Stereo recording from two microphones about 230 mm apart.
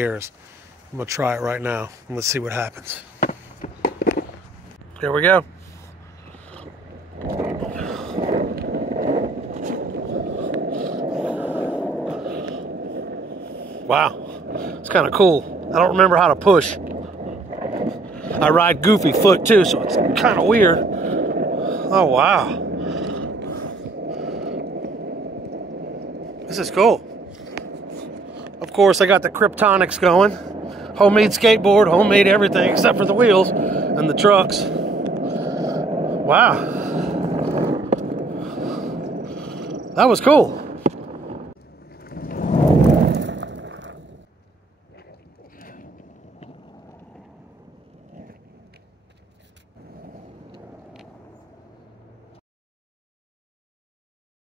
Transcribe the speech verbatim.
Here's, I'm gonna try it right now and let's see what happens. Here we go. Wow, it's kind of cool. I don't remember how to push. I ride goofy foot too, so it's kind of weird. Oh wow. This is cool. Of course, I got the Kryptonics going. Homemade skateboard, homemade everything except for the wheels and the trucks. Wow. That was cool.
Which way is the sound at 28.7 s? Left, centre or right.
Centre.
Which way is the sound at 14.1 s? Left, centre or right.
Right.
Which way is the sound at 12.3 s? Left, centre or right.
Right.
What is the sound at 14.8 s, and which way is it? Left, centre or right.
A man's voice, centre.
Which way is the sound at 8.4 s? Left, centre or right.
Right.